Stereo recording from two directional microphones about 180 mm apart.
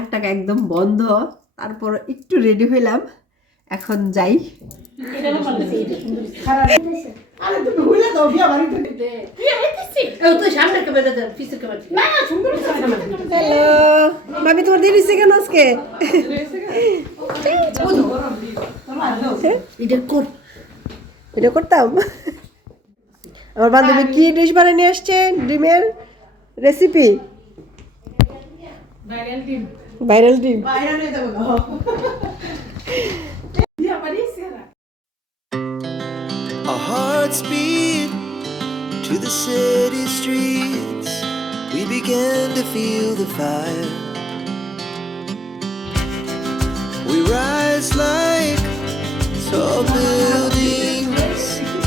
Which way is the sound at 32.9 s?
15° right (ahead or behind).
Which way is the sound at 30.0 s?
30° right (ahead or behind).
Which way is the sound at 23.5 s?
20° right (ahead or behind).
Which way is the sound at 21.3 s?
25° right (ahead or behind).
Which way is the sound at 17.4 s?
50° right (ahead or behind).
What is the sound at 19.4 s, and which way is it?
A woman's voice, 40° right (ahead or behind).